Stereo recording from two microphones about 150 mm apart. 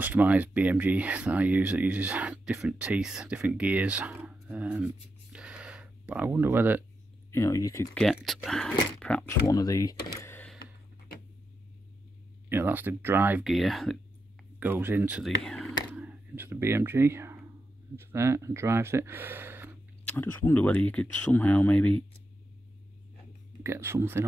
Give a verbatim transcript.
Customised B M G that I use that uses different teeth, different gears, um, but I wonder whether, you know, you could get perhaps one of the, you know, that's the drive gear that goes into the into the B M G, into there, and drives it. I just wonder whether you could somehow maybe get something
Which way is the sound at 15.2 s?
Centre (ahead or behind).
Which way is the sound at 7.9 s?
Centre (ahead or behind).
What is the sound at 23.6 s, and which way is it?
Speech, 15° right (ahead or behind).